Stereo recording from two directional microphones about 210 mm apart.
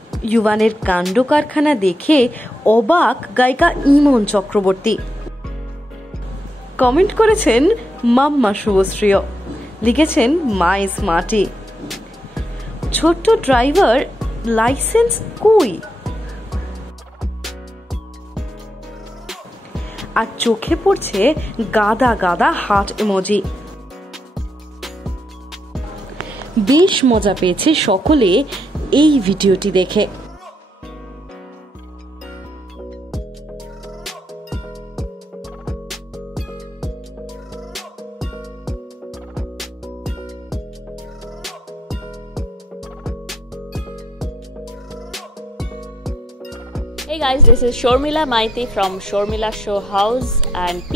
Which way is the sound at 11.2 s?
5° left (ahead or behind).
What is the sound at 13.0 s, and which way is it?
A woman's voice, 5° left (ahead or behind).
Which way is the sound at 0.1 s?
5° left (ahead or behind).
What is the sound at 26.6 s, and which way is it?
Speech, 20° right (ahead or behind).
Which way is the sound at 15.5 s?
Centre (ahead or behind).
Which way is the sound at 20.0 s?
Centre (ahead or behind).